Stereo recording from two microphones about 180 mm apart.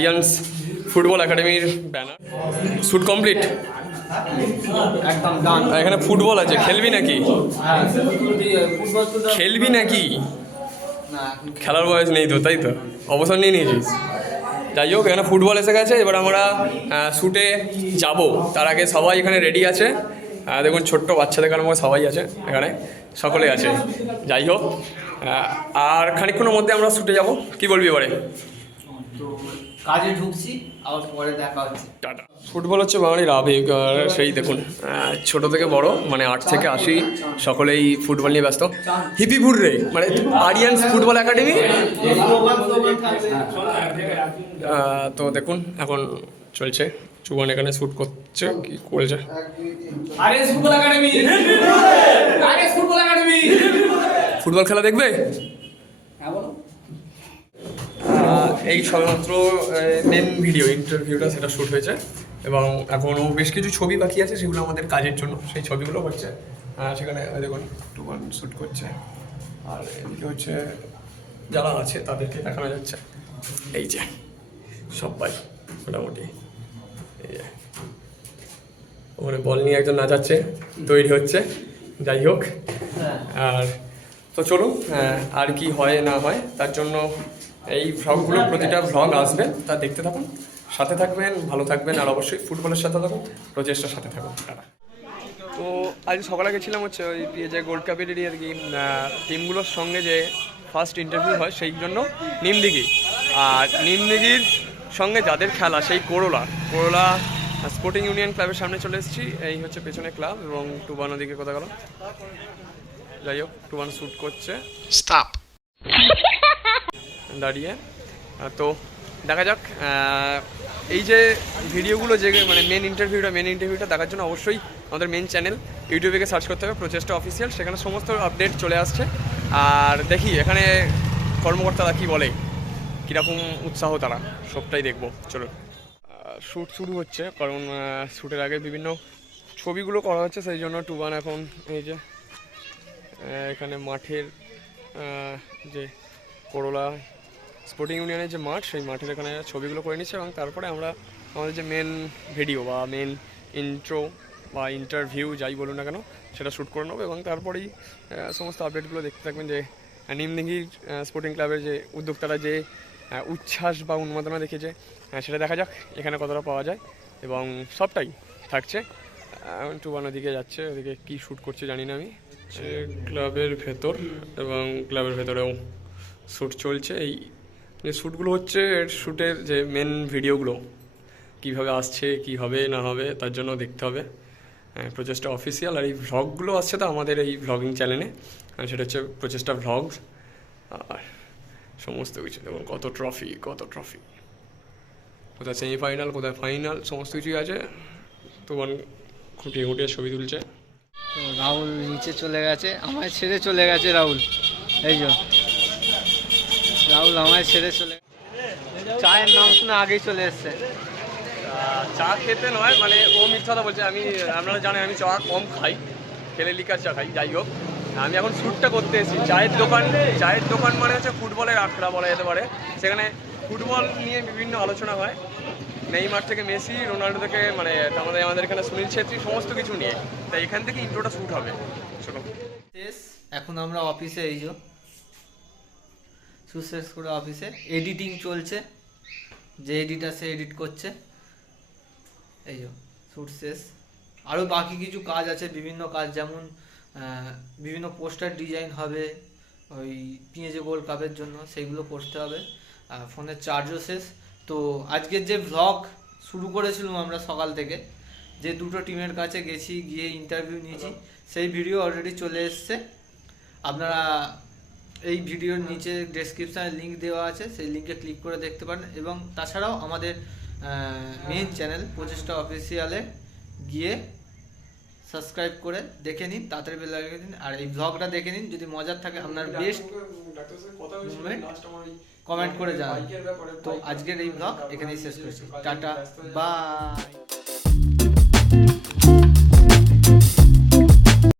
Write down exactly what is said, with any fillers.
Lions football একাডেমির banner. Shoot complete, একদম ডান। এখানে ফুটবল আছে, খেলবি নাকি? খেলবি নাকি? খেলার বয়স নেই তো, তাই তো, অবসর নিয়ে নিয়েছিস। যাই হোক, এখানে ফুটবল এসে গেছে, এবার আমরা শ্যুটে যাব। তার আগে সবাই এখানে রেডি আছে, দেখুন ছোট্ট বাচ্চা দেখার মতো সবাই আছে এখানে, সকলে আছে। যাই হোক, আর খানিকক্ষণের মধ্যে আমরা শ্যুটে যাব। কি বলবি এবারে? কাজে ঢুকছি, আবার পরে দেখা হচ্ছে, টাটা। ফুটবল হচ্ছে বাঙালির আবেগ, আর সেই দেখুন ছোট থেকে বড়, মানে আট থেকে আশি সকলেই ফুটবল নিয়ে ব্যস্ত। হিপি ফুটরে মানে আরিয়ান্স ফুটবল একাডেমি। তো দেখুন এখন চলছে, চুবন এখানে শ্যুট করছে, কি করেছে। ফুটবল খেলা দেখবে? এই সবেমাত্র মেন ভিডিও ইন্টারভিউটা সেটা শ্যুট হয়েছে, এবং এখনও বেশ কিছু ছবি বাকি আছে, সেগুলো আমাদের কাজের জন্য, সেই ছবিগুলো হচ্ছে। সেখানে দেখুন টুবান শ্যুট করছে, আর এদিকে হচ্ছে যারা আছে তাদেরকে দেখানো যাচ্ছে। এই যে সবাই মোটামুটি, এই যে ওখানে বল নিয়ে একজন নাচাচ্ছে, তৈরি হচ্ছে। যাই হোক, আর তো চলুন আর কি হয় না হয়, তার জন্য এই ভ্লগগুলো, প্রতিটা ভ্লগ আসবে, তা দেখতে থাকুন, সাথে থাকবেন, ভালো থাকবেন, আর অবশ্যই ফুটবলের সাথে থাকুন, প্রচেষ্টার সাথে থাকুন। টাটা। তো আজ সকালে গেছিলাম হচ্ছে ওই যে গোল্ড কাপেরই আর কি টিমগুলোর সঙ্গে যে ফার্স্ট ইন্টারভিউ হয়, সেই জন্য নিমদিঘি। আর নিমদিঘির সঙ্গে যাদের খেলা, সেই করোলা করোলা স্পোর্টিং ইউনিয়ন ক্লাবের সামনে চলে এসেছি। এই হচ্ছে পেছনে ক্লাব, এবং টুবান ওদিকে কোথা গেল। যাই হোক, টুবান শ্যুট করছে স্টপ দাঁড়িয়ে। তো দেখা যাক, এই যে ভিডিওগুলো, যে মানে মেন ইন্টারভিউটা মেন ইন্টারভিউটা দেখার জন্য অবশ্যই আমাদের মেন চ্যানেল ইউটিউবে গিয়ে সার্চ করতে হবে, প্রচেষ্টা অফিসিয়াল, সেখানে সমস্ত আপডেট চলে আসছে। আর দেখি এখানে কর্মকর্তারা কী বলে, কীরকম উৎসাহ তারা, সবটাই দেখবো। চলো, শ্যুট শুরু হচ্ছে, কারণ শ্যুটের আগে বিভিন্ন ছবিগুলো করা হচ্ছে, সেই জন্য টুবান এখন এই যে এখানে মাঠের যে করোলা স্পোর্টিং ইউনিয়নের যে মাঠ, সেই মাঠের এখানে ছবিগুলো করে নিচ্ছে, এবং তারপরে আমরা আমাদের যে মেন ভিডিও বা মেন ইন্ট্রো বা ইন্টারভিউ যাই বলুন না কেন, সেটা শ্যুট করে নেবো, এবং তারপরেই সমস্ত আপডেটগুলো দেখতে থাকবেন। যে নিমদিঘির স্পোর্টিং ক্লাবের যে উদ্যোক্তারা যে উচ্ছ্বাস বা উন্মাদনা দেখেছে, সেটা দেখা যাক এখানে কতটা পাওয়া যায়, এবং সবটাই থাকছে। টুবান ওদিকে যাচ্ছে, ওদিকে কী শ্যুট করছে জানি না আমি। ক্লাবের ভেতর, এবং ক্লাবের ভেতরেও শ্যুট চলছে। এই যে শ্যুটগুলো হচ্ছে, শ্যুটের যে মেন ভিডিওগুলো কীভাবে আসছে, কী হবে না হবে, তার জন্য দেখতে হবে, প্রচেষ্টা অফিসিয়াল। আর এই ভ্লগগুলো আসছে তো আমাদের এই ভ্লগিং চ্যানেলে, সেটা হচ্ছে প্রচেষ্টা ভ্লগস। আর সমস্ত কিছু দেখুন, কত ট্রফি কত ট্রফি কোথায় সেমিফাইনাল, কোথায় ফাইনাল, সমস্ত কিছুই আছে। তোমার খুঁটিয়ে খুঁটিয়ে ছবি তুলছে। তো রাহুল নিচে চলে গেছে, আমায় ছেড়ে চলে গেছে রাহুল। এই যে রাহুল আমায় ছেড়ে চলে, চায়ের নাম শুনে আগেই চলে এসছে। চা খেতে নয়, মানে ও মিথ্যা কথা বলছে। আমি, আপনারা জানেন আমি চা কম খাই, খেলে লিকার চা খাই। যাই হোক, আমি এখন শ্যুটটা করতে এসেছি। চায়ের দোকান চায়ের দোকান মানে হচ্ছে ফুটবলের আখড়া বলা যেতে পারে। সেখানে ফুটবল নিয়ে বিভিন্ন আলোচনা হয়, নেইমার থেকে মেসি, রোনাল্ডো থেকে মানে আমাদের আমাদের এখানে সুনীল ছেত্রী, সমস্ত কিছু নিয়ে। তাই এখান থেকে ইন্ট্রোটা শ্যুট হবে। শোনো, শেষ, এখন আমরা অফিসে, এই যে শ্যুট শেষ করে অফিসে এডিটিং চলছে, যে এডিটার সে এডিট করছে। এই যে শ্যুট শেষ, আরও বাকি কিছু কাজ আছে, বিভিন্ন কাজ, যেমন বিভিন্ন পোস্টার ডিজাইন হবে ওই পিএজে গোল্ড কাপের জন্য, সেইগুলো করতে হবে। আর ফোনের চার্জও শেষ। তো আজকের যে ভ্লগ শুরু করেছিলাম আমরা সকাল থেকে, যে দুটো টিমের কাছে গেছি, গিয়ে ইন্টারভিউ নিয়েছি, সেই ভিডিও অলরেডি চলে এসছে। আপনারা এই ভিডিওর নিচে ডেসক্রিপশানে লিঙ্ক দেওয়া আছে, সেই লিঙ্কে ক্লিক করে দেখতে পারেন। এবং তাছাড়াও আমাদের মেন চ্যানেল প্রচেষ্টা অফিসিয়ালে গিয়ে সাবস্ক্রাইব করে দেখে নিন, তাড়াতাড়ি বেল লাগিয়ে দিন, আর এই ভ্লগটা দেখে নিন। যদি মজার থাকে, আপনার বেস্ট মুভমেন্ট কমেন্ট করে জানান। তো আজকের এই ভ্লগ এখানেই শেষ করছি। Tata, by.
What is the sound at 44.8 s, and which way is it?
A man's voice, 5° left (ahead or behind).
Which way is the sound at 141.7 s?
15° right (ahead or behind).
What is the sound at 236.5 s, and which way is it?
A man's voice, 5° right (ahead or behind).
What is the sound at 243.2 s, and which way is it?
A man's voice, 10° right (ahead or behind).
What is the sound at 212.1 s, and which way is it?
Speech, 10° left (ahead or behind).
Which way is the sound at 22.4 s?
Centre (ahead or behind).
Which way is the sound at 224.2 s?
15° left (ahead or behind).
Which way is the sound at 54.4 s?
Centre (ahead or behind).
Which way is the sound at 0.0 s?
5° left (ahead or behind).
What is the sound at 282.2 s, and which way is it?
Speech, 5° right (ahead or behind).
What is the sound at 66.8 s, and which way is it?
A man's voice, 10° right (ahead or behind).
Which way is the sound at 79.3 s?
15° right (ahead or behind).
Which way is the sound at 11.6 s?
Centre (ahead or behind).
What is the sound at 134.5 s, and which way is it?
Speech, 5° right (ahead or behind).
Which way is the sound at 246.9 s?
5° right (ahead or behind).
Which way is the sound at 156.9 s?
Centre (ahead or behind).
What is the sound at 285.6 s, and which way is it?
Music, 5° right (ahead or behind).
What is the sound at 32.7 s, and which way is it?
A man's voice, 5° left (ahead or behind).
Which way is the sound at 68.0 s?
15° right (ahead or behind).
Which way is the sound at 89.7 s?
5° right (ahead or behind).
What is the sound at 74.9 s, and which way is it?
A man's voice, 15° right (ahead or behind).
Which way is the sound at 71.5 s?
15° right (ahead or behind).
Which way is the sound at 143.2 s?
15° right (ahead or behind).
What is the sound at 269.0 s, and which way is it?
Speech, centre (ahead or behind).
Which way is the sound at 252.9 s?
5° right (ahead or behind).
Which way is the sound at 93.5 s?
5° right (ahead or behind).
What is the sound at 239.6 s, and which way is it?
A man's voice, centre (ahead or behind).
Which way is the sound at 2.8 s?
Centre (ahead or behind).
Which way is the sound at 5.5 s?
Centre (ahead or behind).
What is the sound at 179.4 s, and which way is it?
A man's voice, 15° left (ahead or behind).